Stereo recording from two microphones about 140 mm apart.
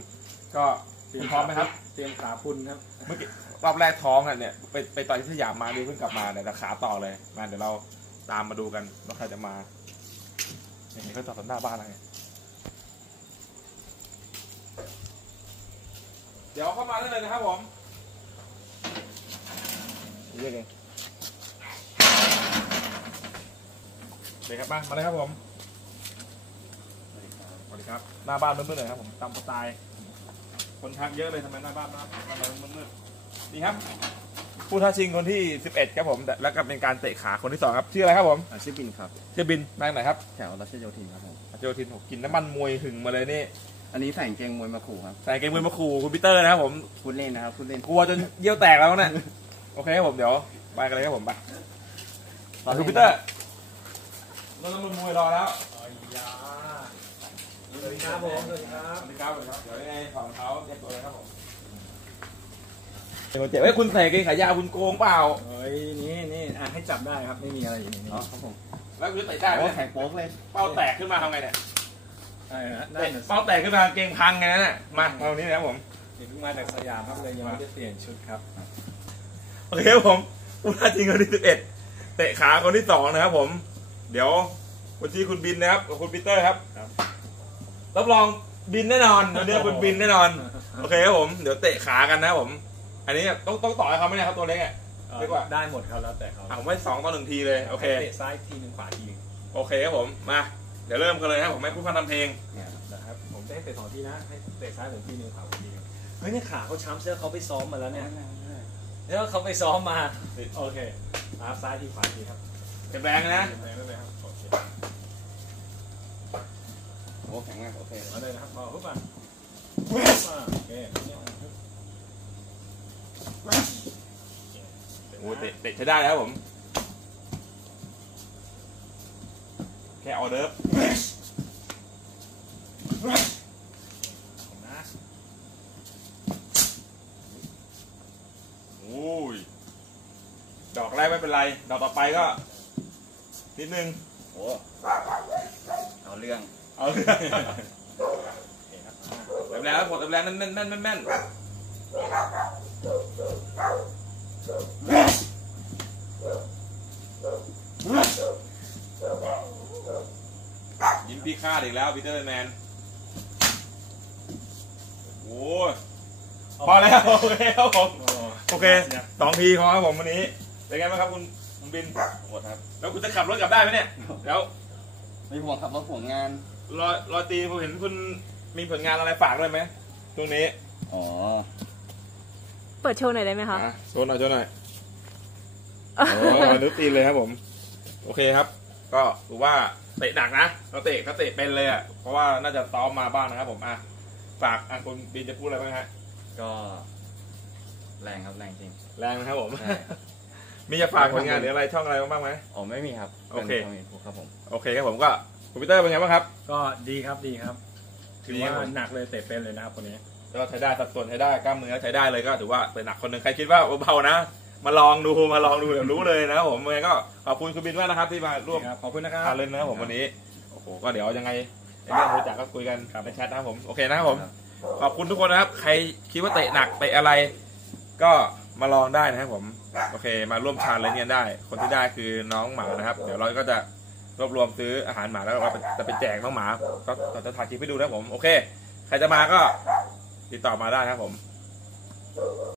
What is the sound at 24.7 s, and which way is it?
A man's voice, 20° left (ahead or behind).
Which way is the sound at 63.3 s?
30° left (ahead or behind).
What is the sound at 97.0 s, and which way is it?
Speech, 10° left (ahead or behind).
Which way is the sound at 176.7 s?
Centre (ahead or behind).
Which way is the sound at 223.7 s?
10° left (ahead or behind).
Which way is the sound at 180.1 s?
70° left (ahead or behind).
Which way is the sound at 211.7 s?
10° left (ahead or behind).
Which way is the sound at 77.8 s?
15° left (ahead or behind).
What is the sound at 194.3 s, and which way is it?
Speech, 10° left (ahead or behind).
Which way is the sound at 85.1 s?
15° left (ahead or behind).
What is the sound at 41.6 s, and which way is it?
A man's voice, 10° left (ahead or behind).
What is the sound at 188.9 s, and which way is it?
Speech, 15° left (ahead or behind).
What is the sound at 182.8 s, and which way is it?
Speech, 15° left (ahead or behind).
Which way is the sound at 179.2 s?
25° left (ahead or behind).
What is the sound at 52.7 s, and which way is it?
Speech, 20° left (ahead or behind).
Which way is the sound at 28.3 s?
15° left (ahead or behind).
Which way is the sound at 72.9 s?
10° left (ahead or behind).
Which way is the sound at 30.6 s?
35° right (ahead or behind).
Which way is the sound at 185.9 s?
15° left (ahead or behind).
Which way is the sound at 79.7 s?
15° left (ahead or behind).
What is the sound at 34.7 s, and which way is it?
A man's voice, 15° left (ahead or behind).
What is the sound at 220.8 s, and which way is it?
Speech, 10° left (ahead or behind).